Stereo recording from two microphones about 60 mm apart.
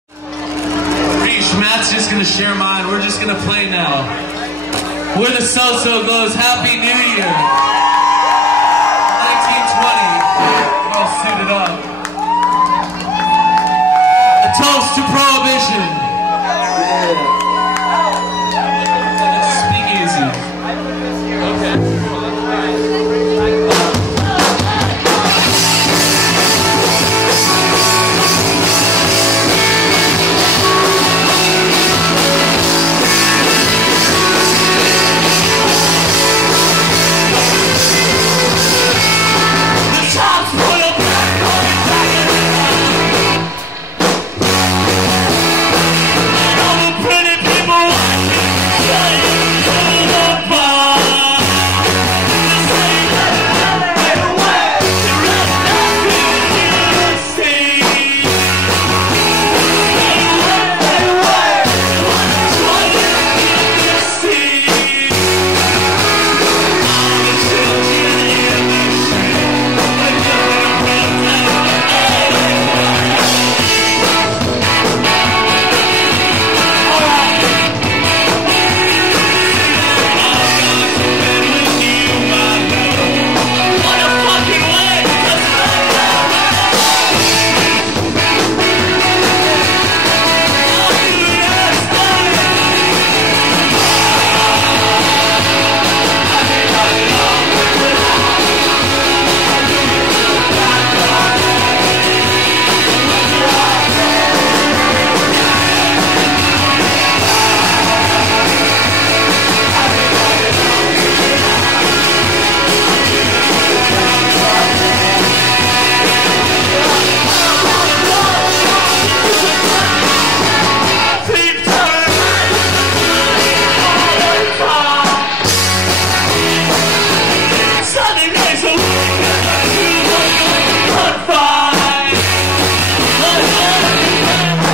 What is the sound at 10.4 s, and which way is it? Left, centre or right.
Music, right.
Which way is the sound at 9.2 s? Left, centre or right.
Left.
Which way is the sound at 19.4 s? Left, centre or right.
Right.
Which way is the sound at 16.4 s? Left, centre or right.
Left.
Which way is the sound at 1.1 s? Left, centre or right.
Right.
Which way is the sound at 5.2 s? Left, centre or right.
Right.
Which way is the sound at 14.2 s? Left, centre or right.
Right.